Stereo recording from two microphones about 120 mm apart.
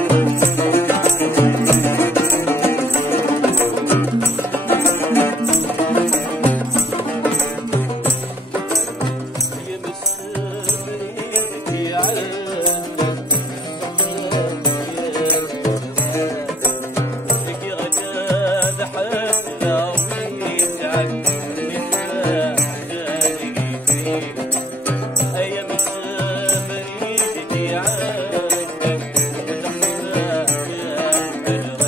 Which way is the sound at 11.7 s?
35° left (ahead or behind).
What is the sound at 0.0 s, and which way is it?
Music, 15° left (ahead or behind).